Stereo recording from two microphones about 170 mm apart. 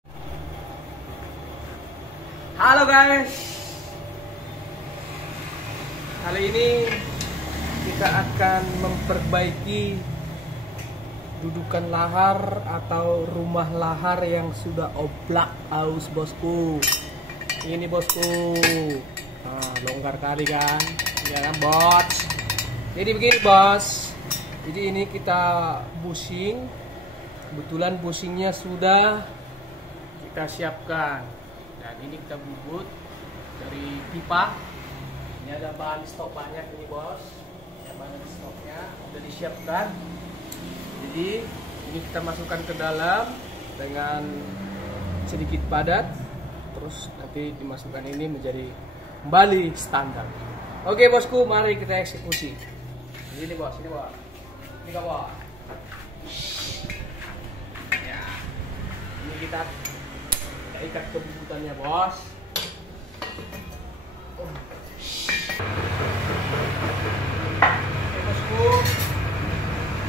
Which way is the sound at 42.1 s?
10° right (ahead or behind).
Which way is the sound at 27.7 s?
35° right (ahead or behind).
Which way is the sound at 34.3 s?
Centre (ahead or behind).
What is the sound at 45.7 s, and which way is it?
Speech, 35° right (ahead or behind).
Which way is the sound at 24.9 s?
30° right (ahead or behind).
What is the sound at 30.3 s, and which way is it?
Speech, 10° right (ahead or behind).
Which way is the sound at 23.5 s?
25° right (ahead or behind).